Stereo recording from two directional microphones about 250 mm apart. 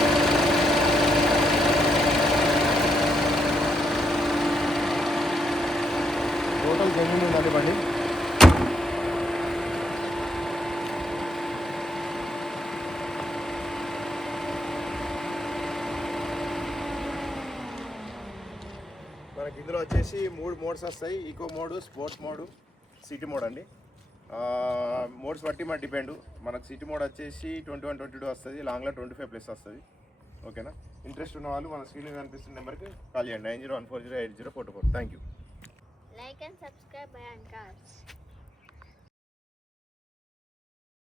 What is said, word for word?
Total genuine ఉందండి బండి. మనకి ఇందులో వచ్చేసి మూడు మోడ్స్ వస్తాయి. Eco mode, sports mode, city mode అండి. మోడ్స్ బట్టి మన డిపెండ్. మనకు సిటీ మోడ్ వచ్చేసి ట్వంటీ వన్ ట్వంటీ టూ వస్తుంది, లాంగ్లో ట్వంటీ ఫైవ్ ప్లస్ వస్తుంది. ఓకేనా? ఇంట్రెస్ట్ ఉన్న వాళ్ళు మన స్క్రీన్ కనిపిస్తున్న నెంబర్కి కాల్ చేయండి, nine zero one four zero eight zero four two four. Thank you. Like and subscribe by Anchors.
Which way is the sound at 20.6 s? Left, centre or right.
Centre.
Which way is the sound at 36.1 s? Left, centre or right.
Centre.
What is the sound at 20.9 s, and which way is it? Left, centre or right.
Speech, centre.